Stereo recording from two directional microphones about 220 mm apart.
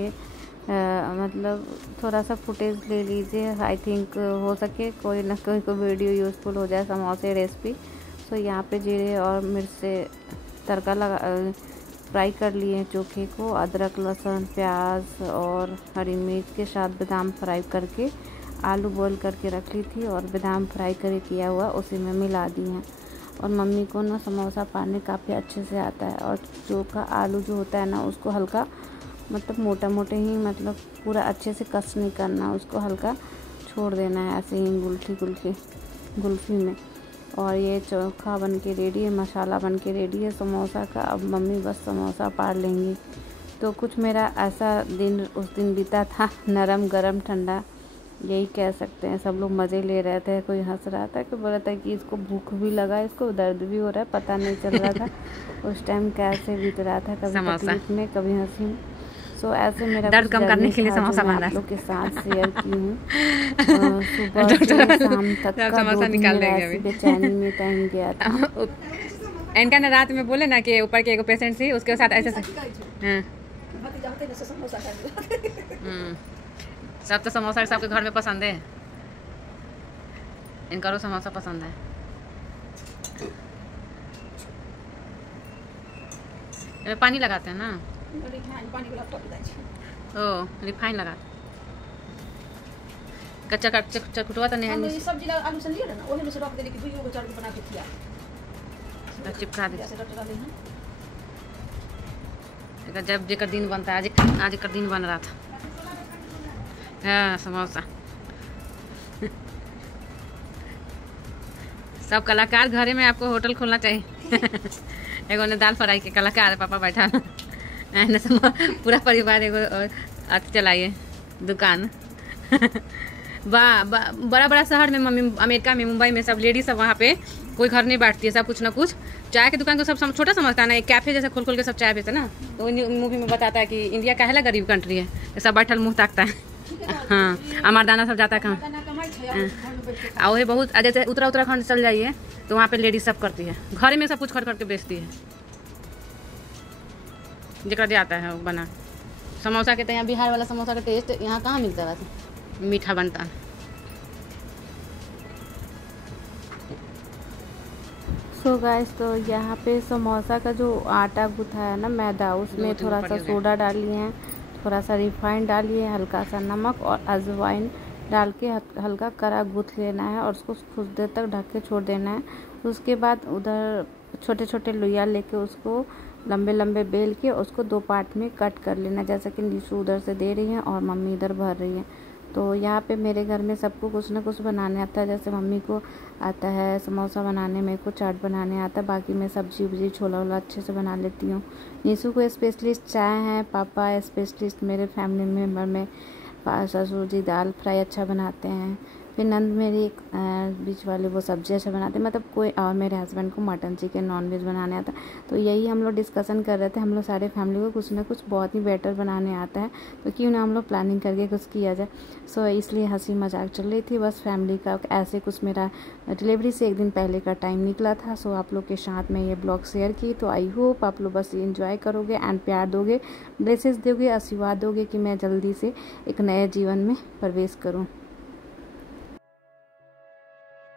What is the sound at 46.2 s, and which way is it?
A woman's voice, 10° left (ahead or behind).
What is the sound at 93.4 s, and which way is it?
A woman's voice, 5° right (ahead or behind).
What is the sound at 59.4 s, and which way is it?
A woman's voice, 10° left (ahead or behind).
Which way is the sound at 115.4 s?
10° left (ahead or behind).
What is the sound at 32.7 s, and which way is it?
Speech, 15° left (ahead or behind).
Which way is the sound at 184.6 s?
10° left (ahead or behind).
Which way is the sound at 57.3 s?
Centre (ahead or behind).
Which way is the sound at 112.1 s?
5° left (ahead or behind).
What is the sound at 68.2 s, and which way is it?
A woman's voice, 5° right (ahead or behind).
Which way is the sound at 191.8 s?
15° left (ahead or behind).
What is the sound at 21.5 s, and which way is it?
Speech, 15° left (ahead or behind).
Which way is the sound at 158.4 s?
10° left (ahead or behind).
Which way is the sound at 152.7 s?
Centre (ahead or behind).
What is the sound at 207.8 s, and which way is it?
A woman's voice, 15° left (ahead or behind).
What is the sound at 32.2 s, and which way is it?
A woman's voice, centre (ahead or behind).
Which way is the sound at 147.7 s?
5° right (ahead or behind).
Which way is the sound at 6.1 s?
Centre (ahead or behind).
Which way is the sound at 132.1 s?
15° left (ahead or behind).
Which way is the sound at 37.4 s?
10° left (ahead or behind).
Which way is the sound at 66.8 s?
10° left (ahead or behind).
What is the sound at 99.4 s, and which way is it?
A woman's voice, 5° right (ahead or behind).